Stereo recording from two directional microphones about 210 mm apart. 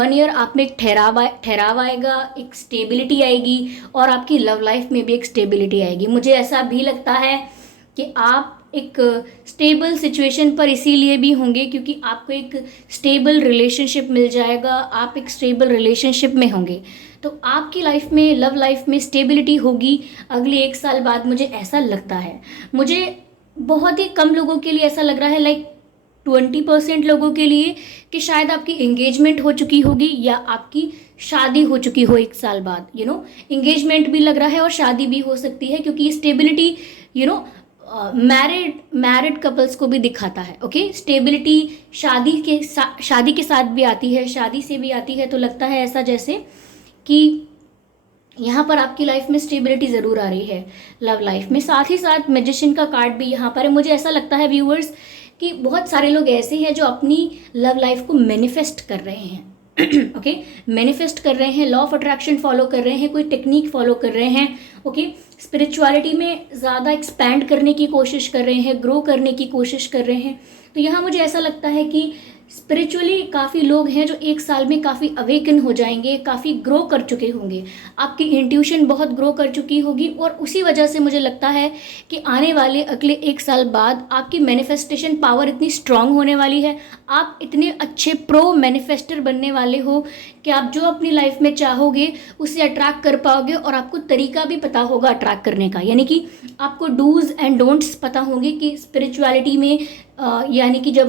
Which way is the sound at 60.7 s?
50° right (ahead or behind).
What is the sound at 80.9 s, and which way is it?
A woman's voice, 45° right (ahead or behind).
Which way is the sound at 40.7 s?
45° right (ahead or behind).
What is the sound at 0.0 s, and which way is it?
A woman's voice, 50° right (ahead or behind).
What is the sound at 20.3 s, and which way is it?
A woman's voice, 45° right (ahead or behind).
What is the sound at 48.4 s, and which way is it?
A woman's voice, 45° right (ahead or behind).